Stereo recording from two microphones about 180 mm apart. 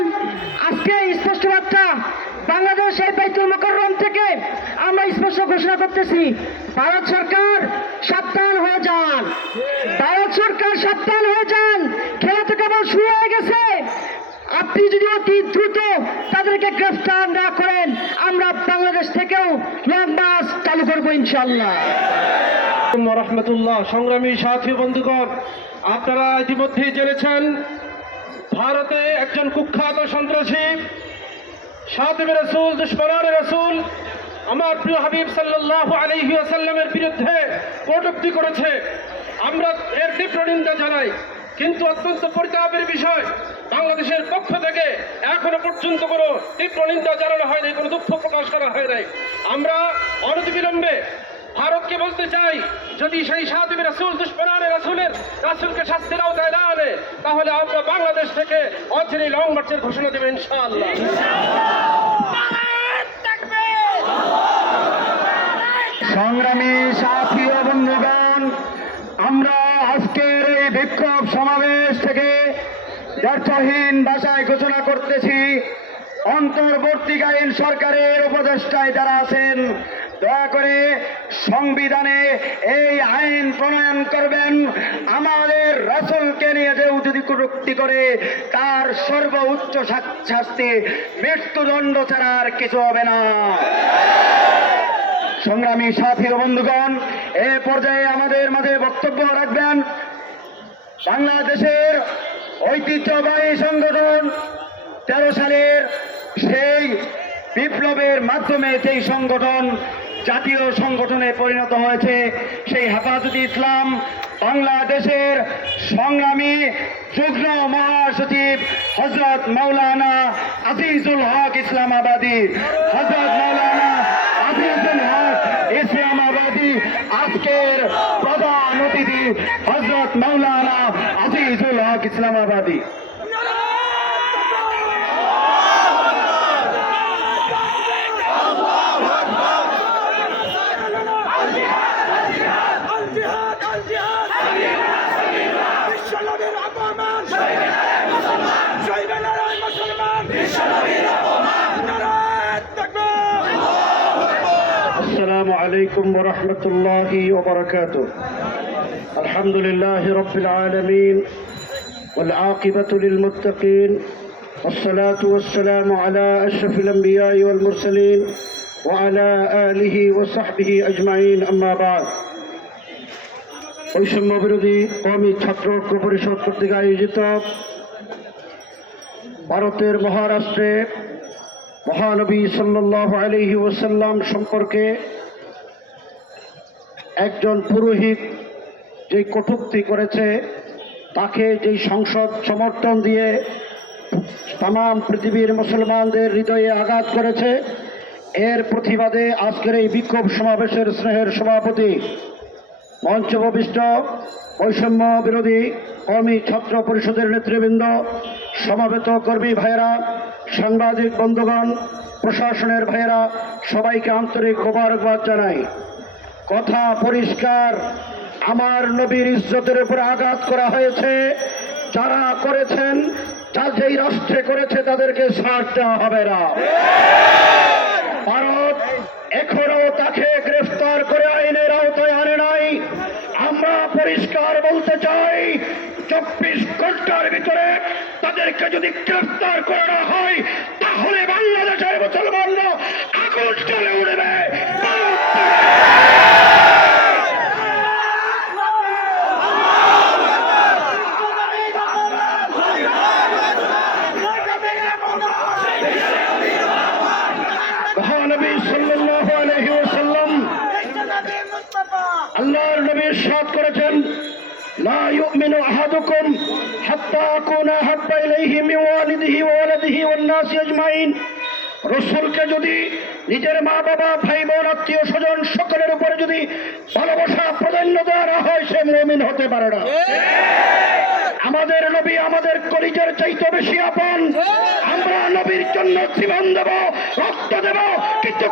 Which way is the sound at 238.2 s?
45° left (ahead or behind).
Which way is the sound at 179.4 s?
50° left (ahead or behind).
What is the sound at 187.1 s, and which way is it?
A man's voice, 50° left (ahead or behind).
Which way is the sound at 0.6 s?
55° left (ahead or behind).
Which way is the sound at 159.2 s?
50° left (ahead or behind).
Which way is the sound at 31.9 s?
45° left (ahead or behind).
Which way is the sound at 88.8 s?
50° left (ahead or behind).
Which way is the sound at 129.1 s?
45° left (ahead or behind).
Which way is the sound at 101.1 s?
50° left (ahead or behind).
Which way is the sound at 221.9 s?
50° left (ahead or behind).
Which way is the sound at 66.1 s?
50° left (ahead or behind).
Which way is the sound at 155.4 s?
50° left (ahead or behind).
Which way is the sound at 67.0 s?
55° left (ahead or behind).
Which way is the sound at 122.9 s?
50° left (ahead or behind).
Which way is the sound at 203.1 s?
50° left (ahead or behind).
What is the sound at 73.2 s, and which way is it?
A man's voice, 55° left (ahead or behind).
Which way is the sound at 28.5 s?
40° left (ahead or behind).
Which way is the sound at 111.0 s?
45° left (ahead or behind).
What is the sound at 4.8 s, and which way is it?
A man's voice, 55° left (ahead or behind).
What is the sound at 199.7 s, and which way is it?
A man's voice, 50° left (ahead or behind).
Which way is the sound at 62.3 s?
Centre (ahead or behind).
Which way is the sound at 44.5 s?
50° left (ahead or behind).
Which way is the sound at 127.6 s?
30° left (ahead or behind).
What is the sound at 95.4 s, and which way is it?
A man's voice, 55° left (ahead or behind).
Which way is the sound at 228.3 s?
45° left (ahead or behind).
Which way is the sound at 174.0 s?
45° left (ahead or behind).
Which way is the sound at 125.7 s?
40° left (ahead or behind).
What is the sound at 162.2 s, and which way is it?
A man's voice, 45° left (ahead or behind).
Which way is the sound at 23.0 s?
40° left (ahead or behind).